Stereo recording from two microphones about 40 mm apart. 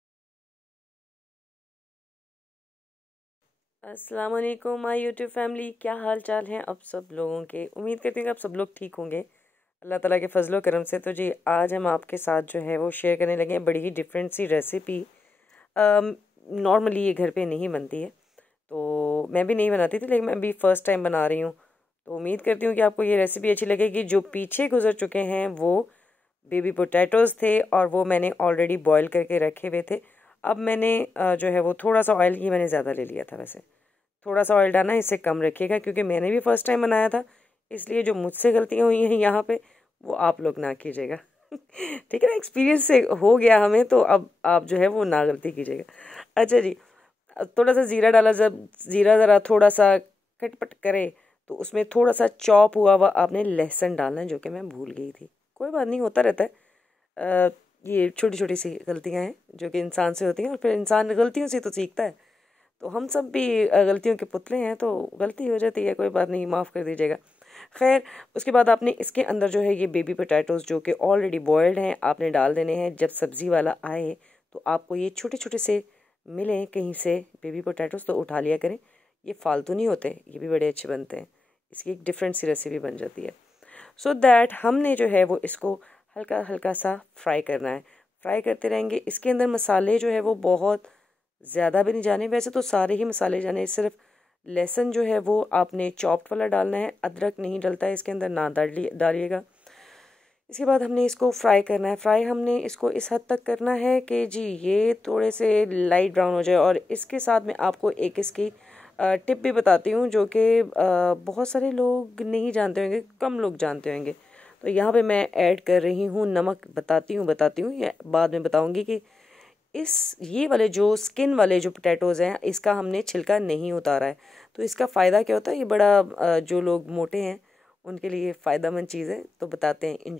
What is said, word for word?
अस्सलाम वालेकुम my YouTube family, क्या हाल चाल हैं आप सब लोगों के। उम्मीद करती हूँ कि आप सब लोग ठीक होंगे अल्लाह ताला के फजलो करम से। तो जी आज हम आपके साथ जो है वो शेयर करने लगे हैं बड़ी ही डिफरेंट सी रेसिपी। नॉर्मली ये घर पे नहीं बनती है, तो मैं भी नहीं बनाती थी, लेकिन मैं भी फ़र्स्ट टाइम बना रही हूँ। तो उम्मीद करती हूँ कि आपको ये रेसिपी अच्छी लगेगी। जो पीछे गुजर चुके हैं वो बेबी पोटैटोज़ थे और वो मैंने ऑलरेडी बॉयल करके रखे हुए थे। अब मैंने जो है वो थोड़ा सा ऑयल, ये मैंने ज़्यादा ले लिया था, वैसे थोड़ा सा ऑयल डालना, इससे कम रखिएगा क्योंकि मैंने भी फ़र्स्ट टाइम बनाया था, इसलिए जो मुझसे गलतियाँ हुई हैं यहाँ पे वो आप लोग ना कीजिएगा ठीक है ना, एक्सपीरियंस से हो गया हमें, तो अब आप जो है वो ना गलती कीजिएगा। अच्छा जी, थोड़ा सा ज़ीरा डाला, जब ज़ीरा ज़रा थोड़ा सा खटपट करे तो उसमें थोड़ा सा चॉप हुआ हुआ आपने लहसुन डालना है, जो कि मैं भूल गई थी। कोई बात नहीं, होता रहता है, आ, ये छोटी छोटी सी गलतियाँ हैं जो कि इंसान से होती हैं, और फिर इंसान गलतियों से तो सीखता है। तो हम सब भी गलतियों के पुतले हैं, तो गलती हो जाती है, कोई बात नहीं, माफ़ कर दीजिएगा। खैर, उसके बाद आपने इसके अंदर जो है ये बेबी पोटैटोज़ जो कि ऑलरेडी बॉयल्ड हैं आपने डाल देने हैं। जब सब्ज़ी वाला आए तो आपको ये छोटे छोटे से मिलें कहीं से बेबी पोटैटोज़, तो उठा लिया करें, ये फालतू नहीं होते, ये भी बड़े अच्छे बनते हैं, इसकी एक डिफरेंट सी रेसिपी बन जाती है। सो so दैट हमने जो है वो इसको हल्का हल्का सा फ्राई करना है, फ्राई करते रहेंगे। इसके अंदर मसाले जो है वो बहुत ज़्यादा भी नहीं जाने, वैसे तो सारे ही मसाले जाने, सिर्फ लहसुन जो है वो आपने चॉप्ड वाला डालना है, अदरक नहीं डलता है इसके अंदर, ना डालिएगा। इसके बाद हमने इसको फ्राई करना है। फ्राई हमने इसको इस हद तक करना है कि जी ये थोड़े से लाइट ब्राउन हो जाए। और इसके साथ मैं आपको एक इसकी टिप भी बताती हूँ जो कि बहुत सारे लोग नहीं जानते होंगे, कम लोग जानते होंगे। तो यहाँ पे मैं ऐड कर रही हूँ नमक, बताती हूँ बताती हूँ या बाद में बताऊँगी कि इस ये वाले जो स्किन वाले जो पोटैटोज़ हैं इसका हमने छिलका नहीं उतारा है। तो इसका फ़ायदा क्या होता है, ये बड़ा जो लोग मोटे हैं उनके लिए फ़ायदेमंद चीज़ है, तो बताते हैं।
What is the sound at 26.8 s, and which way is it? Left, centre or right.
Speech, left.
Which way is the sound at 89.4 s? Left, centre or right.
Left.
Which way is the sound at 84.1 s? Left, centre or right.
Left.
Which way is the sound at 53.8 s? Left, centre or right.
Left.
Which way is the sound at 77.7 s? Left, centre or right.
Left.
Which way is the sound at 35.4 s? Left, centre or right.
Left.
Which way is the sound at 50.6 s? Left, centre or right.
Left.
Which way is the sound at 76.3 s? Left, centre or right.
Left.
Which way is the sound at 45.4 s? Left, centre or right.
Left.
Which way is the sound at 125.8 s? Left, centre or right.
Centre.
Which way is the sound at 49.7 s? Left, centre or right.
Left.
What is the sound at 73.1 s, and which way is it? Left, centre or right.
Speech, left.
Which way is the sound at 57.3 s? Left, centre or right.
Left.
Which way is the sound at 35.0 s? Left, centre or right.
Left.